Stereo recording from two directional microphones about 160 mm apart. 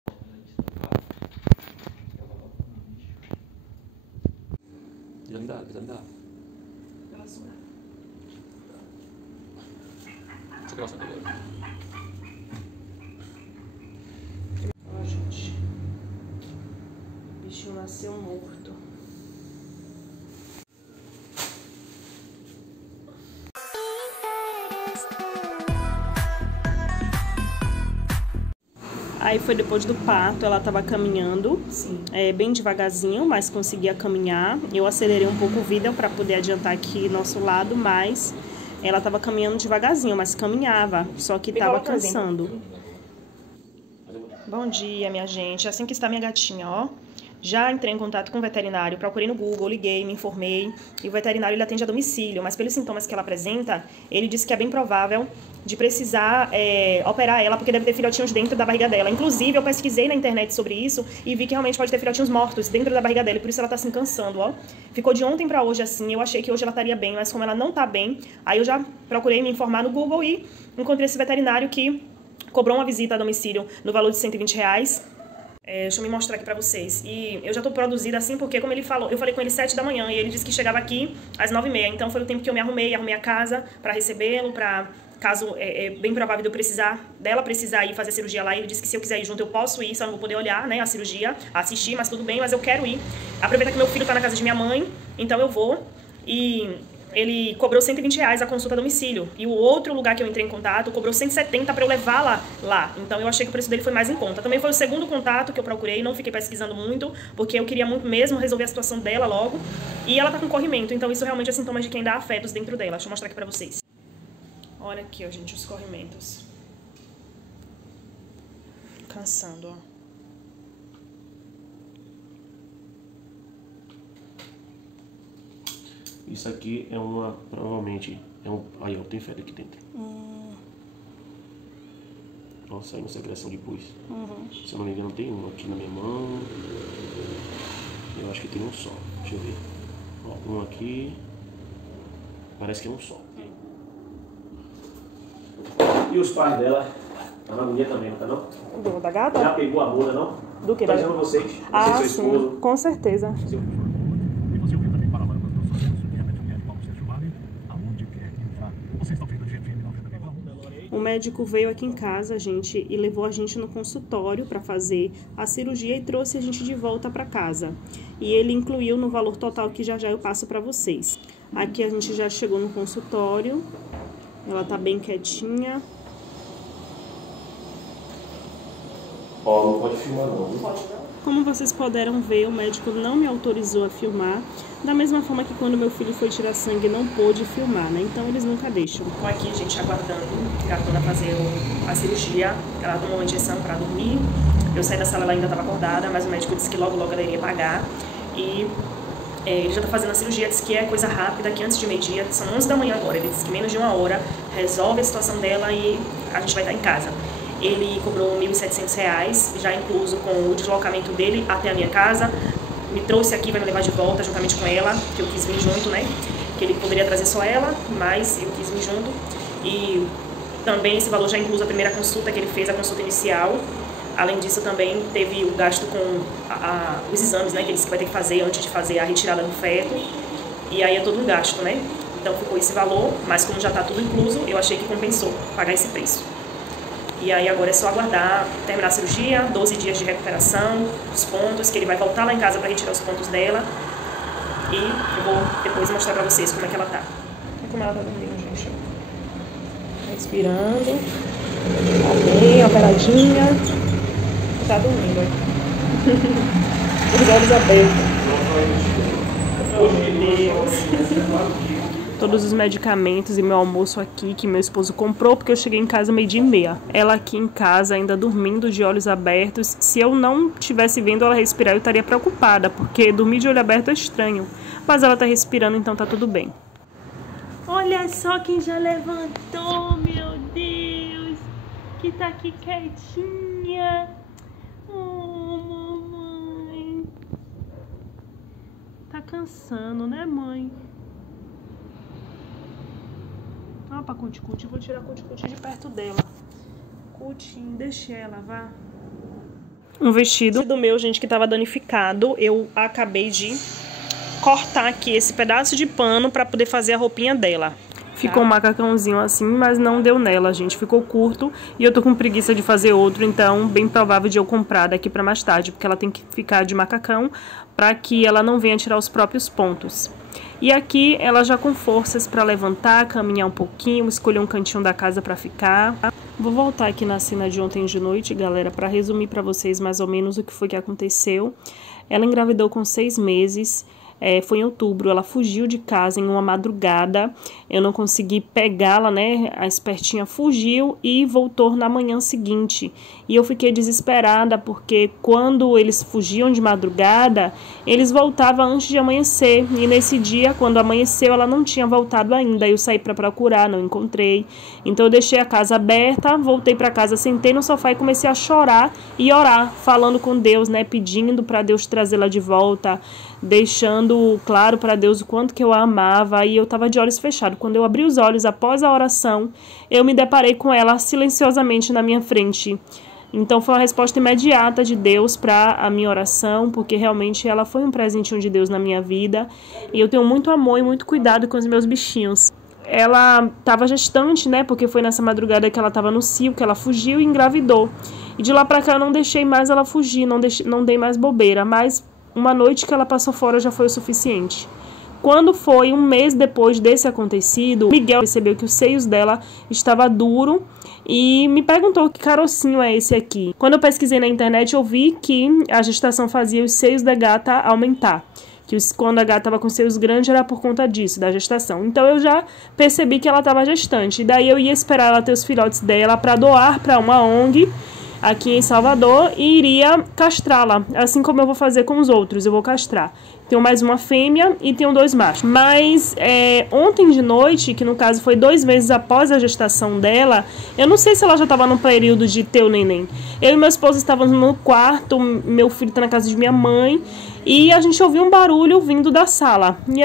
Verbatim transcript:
Ganda, ganda. Przepraszam. Ó, gente. O bichinho nasceu morto. Aí foi depois do parto, ela tava caminhando, é, bem devagarzinho, mas conseguia caminhar. Eu acelerei um pouco o vídeo para poder adiantar aqui nosso lado, mas ela tava caminhando devagarzinho, mas caminhava, só que tava cansando. Bom dia, minha gente. Assim que está minha gatinha, ó. Já entrei em contato com o veterinário, procurei no Google, liguei, me informei. E o veterinário ele atende a domicílio, mas pelos sintomas que ela apresenta, ele disse que é bem provável de precisar é, operar ela, porque deve ter filhotinhos dentro da barriga dela. Inclusive, eu pesquisei na internet sobre isso e vi que realmente pode ter filhotinhos mortos dentro da barriga dela, e por isso ela tá se cansando, ó. Ficou de ontem pra hoje assim, eu achei que hoje ela estaria bem, mas como ela não tá bem, aí eu já procurei me informar no Google e encontrei esse veterinário que cobrou uma visita a domicílio no valor de cento e vinte reais. É, deixa eu me mostrar aqui pra vocês. E eu já tô produzida assim porque, como ele falou, eu falei com ele sete da manhã e ele disse que chegava aqui às nove e meia. Então foi o tempo que eu me arrumei, arrumei a casa pra recebê-lo, pra... Caso é, é bem provável de eu precisar, dela precisar ir fazer cirurgia lá, ele disse que se eu quiser ir junto eu posso ir, só não vou poder olhar, né, a cirurgia, assistir, mas tudo bem, mas eu quero ir. Aproveita que meu filho tá na casa de minha mãe, então eu vou. E ele cobrou cento e vinte reais a consulta a domicílio. E o outro lugar que eu entrei em contato cobrou cento e setenta para eu levá-la lá. Então eu achei que o preço dele foi mais em conta. Também foi o segundo contato que eu procurei, não fiquei pesquisando muito, porque eu queria muito mesmo resolver a situação dela logo. E ela tá com corrimento, então isso realmente é sintomas de quem dá afetos dentro dela. Deixa eu mostrar aqui pra vocês. Olha aqui, ó, gente, os corrimentos. Cansando, ó. Isso aqui é uma, provavelmente, é um... Aí, ó, tem feda aqui dentro. Hum. Nossa, aí não secreção de pus. Uhum. Se eu não me engano, tem um aqui na minha mão. Eu acho que tem um só. Deixa eu ver. Ó, um aqui. Parece que é um só. E os pais dela? Tá na agonia também, não tá não? Do, da gata? Já pegou a bunda, não? Do que? Tá dizendo vocês? Ah, sim, esposo. Com certeza. Seu... E você ouviu também para lá, aonde quer entrar? Você está ouvindo G F M noventa vírgula um? O médico veio aqui em casa, gente, e levou a gente no consultório para fazer a cirurgia e trouxe a gente de volta para casa. E ele incluiu no valor total que já já eu passo para vocês. Aqui a gente já chegou no consultório. Ela tá bem quietinha. Ó, oh, não pode filmar não. Pode não. Como vocês puderam ver, o médico não me autorizou a filmar. Da mesma forma que quando meu filho foi tirar sangue, não pôde filmar, né? Então eles nunca deixam. Tô aqui, gente, aguardando a gatona fazer a cirurgia. Ela tomou uma injeção pra dormir. Eu saí da sala, ela ainda tava acordada, mas o médico disse que logo, logo ela iria pagar. E... É, ele já tá fazendo a cirurgia, disse que é coisa rápida, que antes de meio-dia, são onze da manhã agora, ele disse que menos de uma hora resolve a situação dela e a gente vai estar em casa. Ele cobrou mil e setecentos reais, já incluso com o deslocamento dele até a minha casa, me trouxe aqui, vai me levar de volta juntamente com ela, que eu quis vir junto, né, que ele poderia trazer só ela, mas eu quis vir junto. E também esse valor já incluso a primeira consulta que ele fez, a consulta inicial. Além disso, também teve o gasto com a, a, os exames, né, que ele disse que vai ter que fazer antes de fazer a retirada do feto. E aí é todo um gasto, né? Então ficou esse valor, mas como já está tudo incluso, eu achei que compensou pagar esse preço. E aí agora é só aguardar terminar a cirurgia, doze dias de recuperação, os pontos, que ele vai voltar lá em casa para retirar os pontos dela. E eu vou depois mostrar pra vocês como é que ela tá. Olha como ela tá dormindo, gente. Respirando. Tá bem, operadinha. Tá dormindo, olha. Os olhos abertos. Oh, meu Deus. Todos os medicamentos e meu almoço aqui que meu esposo comprou, porque eu cheguei em casa meio-dia e meia. Ela aqui em casa ainda dormindo de olhos abertos. Se eu não tivesse vendo ela respirar, eu estaria preocupada, porque dormir de olho aberto é estranho. Mas ela tá respirando, então tá tudo bem. Olha só quem já levantou, meu Deus. Que tá aqui quietinha. Oh, mamãe. Tá cansando, né, mãe? Ó, pra Cuti-Cuti, eu vou tirar a Cuti-Cuti de perto dela. Cuti, deixa ela, vá. Um vestido do meu, gente, que tava danificado. Eu acabei de cortar aqui esse pedaço de pano pra poder fazer a roupinha dela. Ficou um macacãozinho assim, mas não deu nela, gente. Ficou curto e eu tô com preguiça de fazer outro, então bem provável de eu comprar daqui pra mais tarde, porque ela tem que ficar de macacão pra que ela não venha tirar os próprios pontos. E aqui ela já com forças pra levantar, caminhar um pouquinho, escolher um cantinho da casa pra ficar. Vou voltar aqui na cena de ontem de noite, galera, pra resumir pra vocês mais ou menos o que foi que aconteceu. Ela engravidou com seis meses. É, foi em outubro, ela fugiu de casa em uma madrugada, eu não consegui pegá-la, né, a espertinha fugiu e voltou na manhã seguinte, e eu fiquei desesperada, porque quando eles fugiam de madrugada, eles voltavam antes de amanhecer, e nesse dia, quando amanheceu, ela não tinha voltado ainda, eu saí para procurar, não encontrei, então eu deixei a casa aberta, voltei para casa, sentei no sofá e comecei a chorar e orar, falando com Deus, né, pedindo para Deus trazê-la de volta, deixando claro para Deus o quanto que eu a amava, e eu tava de olhos fechados. Quando eu abri os olhos após a oração, eu me deparei com ela silenciosamente na minha frente. Então foi uma resposta imediata de Deus para a minha oração, porque realmente ela foi um presentinho de Deus na minha vida, e eu tenho muito amor e muito cuidado com os meus bichinhos. Ela estava gestante, né, porque foi nessa madrugada que ela estava no cio, que ela fugiu e engravidou. E de lá para cá eu não deixei mais ela fugir, não, deixei, não dei mais bobeira, mas uma noite que ela passou fora já foi o suficiente. Quando foi um mês depois desse acontecido, Miguel percebeu que os seios dela estava duro e me perguntou que carocinho é esse aqui. Quando eu pesquisei na internet, eu vi que a gestação fazia os seios da gata aumentar. Que os, quando a gata estava com seios grandes era por conta disso, da gestação. Então eu já percebi que ela estava gestante. E daí eu ia esperar ela ter os filhotes dela para doar para uma O N G aqui em Salvador e iria castrá-la, assim como eu vou fazer com os outros, eu vou castrar. Tenho mais uma fêmea e tenho dois machos. Mas é, ontem de noite, que no caso foi dois meses após a gestação dela, eu não sei se ela já estava no período de ter o neném. Eu e meu esposo estávamos no quarto, meu filho está na casa de minha mãe, e a gente ouviu um barulho vindo da sala. E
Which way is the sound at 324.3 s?
30° left (ahead or behind).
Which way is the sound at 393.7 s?
30° left (ahead or behind).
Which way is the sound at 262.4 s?
25° left (ahead or behind).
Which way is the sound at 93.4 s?
5° right (ahead or behind).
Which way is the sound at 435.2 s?
25° left (ahead or behind).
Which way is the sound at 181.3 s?
45° left (ahead or behind).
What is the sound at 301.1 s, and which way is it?
A woman's voice, 15° right (ahead or behind).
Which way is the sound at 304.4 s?
Centre (ahead or behind).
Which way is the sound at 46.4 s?
20° right (ahead or behind).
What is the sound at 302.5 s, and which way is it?
Speech, 35° right (ahead or behind).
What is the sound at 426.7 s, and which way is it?
Speech, 25° left (ahead or behind).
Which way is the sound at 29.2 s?
45° left (ahead or behind).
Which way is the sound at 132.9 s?
50° left (ahead or behind).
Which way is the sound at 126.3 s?
50° left (ahead or behind).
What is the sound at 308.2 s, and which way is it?
Speech, 35° left (ahead or behind).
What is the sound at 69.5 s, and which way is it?
A woman's voice, 15° right (ahead or behind).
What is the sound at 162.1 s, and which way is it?
Speech, 30° left (ahead or behind).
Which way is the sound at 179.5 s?
20° right (ahead or behind).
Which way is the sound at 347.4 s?
35° left (ahead or behind).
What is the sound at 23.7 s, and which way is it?
Music, centre (ahead or behind).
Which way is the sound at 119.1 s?
5° right (ahead or behind).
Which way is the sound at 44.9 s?
15° right (ahead or behind).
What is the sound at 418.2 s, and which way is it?
Speech, 30° left (ahead or behind).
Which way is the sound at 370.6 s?
35° left (ahead or behind).